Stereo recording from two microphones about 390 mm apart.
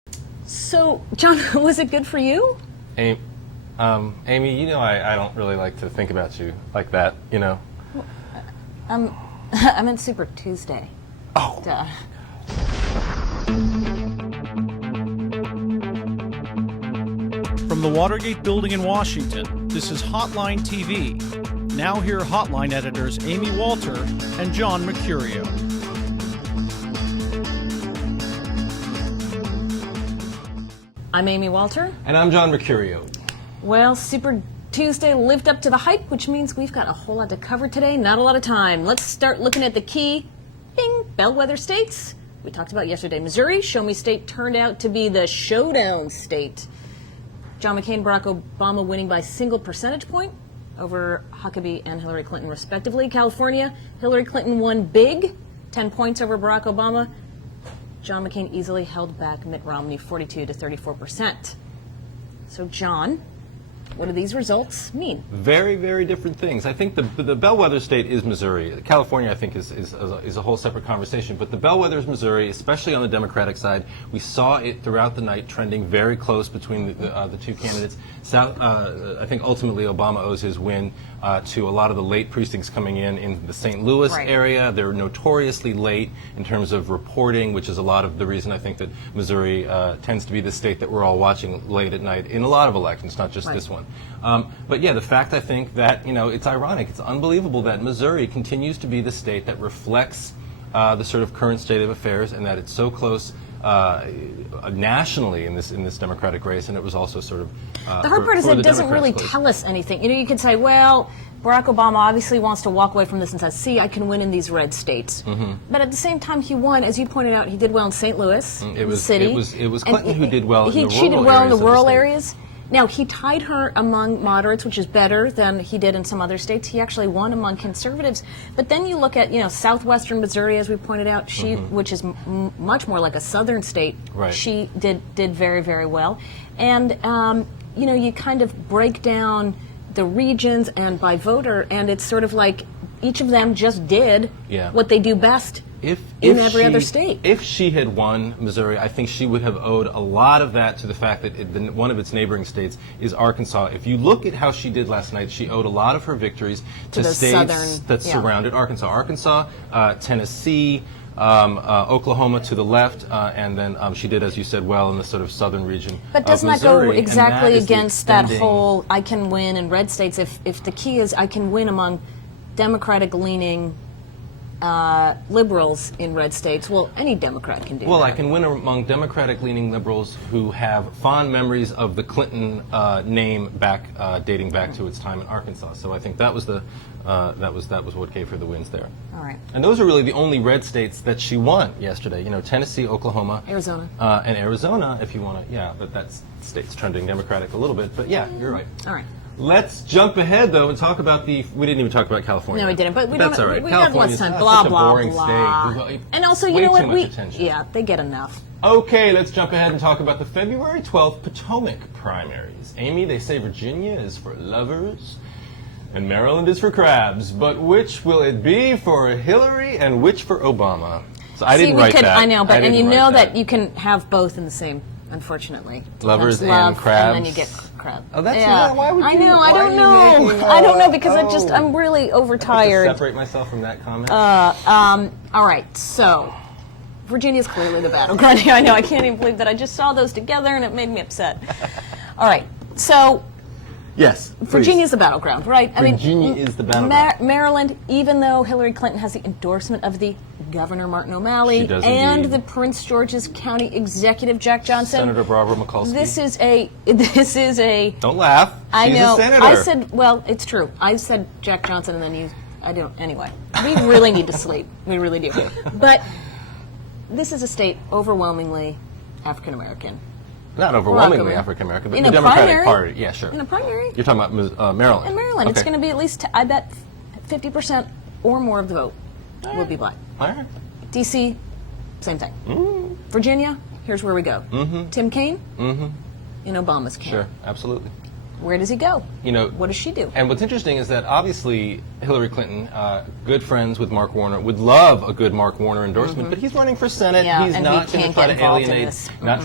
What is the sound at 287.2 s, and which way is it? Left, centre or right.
Speech, right.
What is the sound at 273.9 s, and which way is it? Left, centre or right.
A man's voice, right.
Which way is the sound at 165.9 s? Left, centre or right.
Left.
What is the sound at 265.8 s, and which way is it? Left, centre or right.
Speech, left.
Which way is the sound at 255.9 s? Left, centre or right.
Left.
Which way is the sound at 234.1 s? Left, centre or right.
Left.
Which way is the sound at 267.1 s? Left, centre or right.
Left.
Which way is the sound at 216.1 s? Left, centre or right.
Right.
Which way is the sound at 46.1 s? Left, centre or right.
Left.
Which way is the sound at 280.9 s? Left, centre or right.
Left.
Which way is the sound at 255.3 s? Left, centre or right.
Right.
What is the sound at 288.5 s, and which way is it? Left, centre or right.
A woman's voice, left.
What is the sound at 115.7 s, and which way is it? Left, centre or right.
A woman's voice, left.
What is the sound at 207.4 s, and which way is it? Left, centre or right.
A woman's voice, left.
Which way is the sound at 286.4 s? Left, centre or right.
Left.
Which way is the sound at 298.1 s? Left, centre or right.
Right.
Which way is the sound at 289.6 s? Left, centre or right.
Left.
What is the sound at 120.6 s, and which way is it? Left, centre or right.
A woman's voice, left.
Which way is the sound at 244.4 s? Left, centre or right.
Left.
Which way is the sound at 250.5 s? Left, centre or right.
Left.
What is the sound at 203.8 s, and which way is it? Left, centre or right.
Speech, left.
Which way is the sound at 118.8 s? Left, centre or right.
Right.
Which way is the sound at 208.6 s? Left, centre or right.
Right.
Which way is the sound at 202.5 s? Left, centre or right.
Left.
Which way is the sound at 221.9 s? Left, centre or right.
Left.